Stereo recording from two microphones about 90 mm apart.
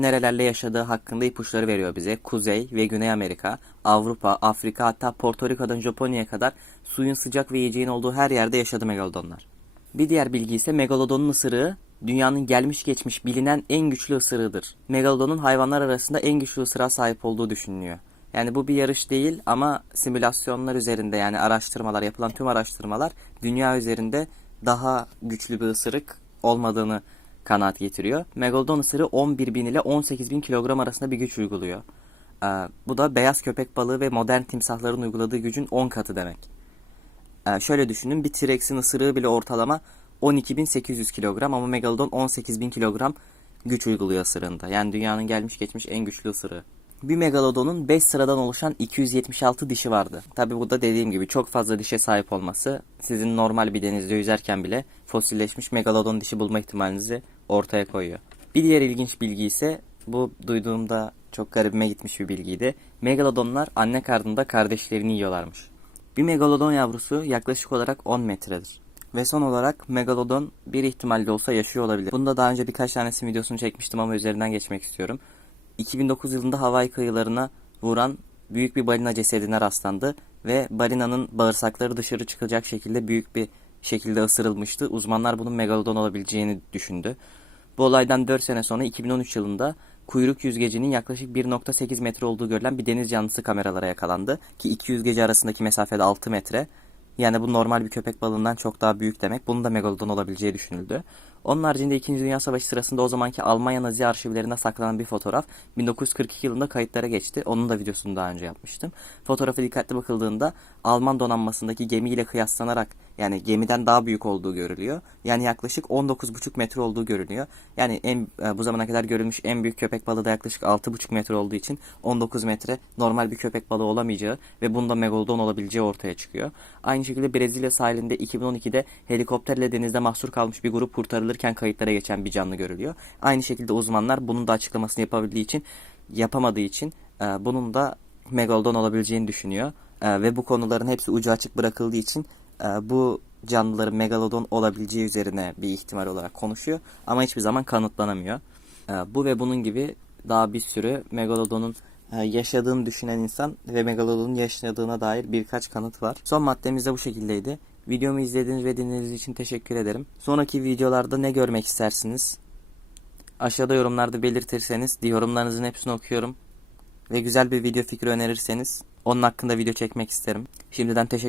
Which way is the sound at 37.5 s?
25° right (ahead or behind).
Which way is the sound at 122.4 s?
40° right (ahead or behind).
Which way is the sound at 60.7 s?
35° right (ahead or behind).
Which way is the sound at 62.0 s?
20° right (ahead or behind).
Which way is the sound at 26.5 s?
20° right (ahead or behind).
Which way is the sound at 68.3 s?
40° right (ahead or behind).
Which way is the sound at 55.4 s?
30° right (ahead or behind).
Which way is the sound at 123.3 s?
25° right (ahead or behind).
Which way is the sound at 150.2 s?
20° right (ahead or behind).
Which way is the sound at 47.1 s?
35° right (ahead or behind).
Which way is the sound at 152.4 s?
45° right (ahead or behind).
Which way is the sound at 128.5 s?
20° right (ahead or behind).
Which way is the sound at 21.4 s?
30° right (ahead or behind).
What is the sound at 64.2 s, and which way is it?
Speech, 20° right (ahead or behind).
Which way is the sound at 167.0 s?
30° right (ahead or behind).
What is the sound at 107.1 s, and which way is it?
A man's voice, 20° right (ahead or behind).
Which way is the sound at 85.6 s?
20° right (ahead or behind).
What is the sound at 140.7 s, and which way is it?
Speech, 35° right (ahead or behind).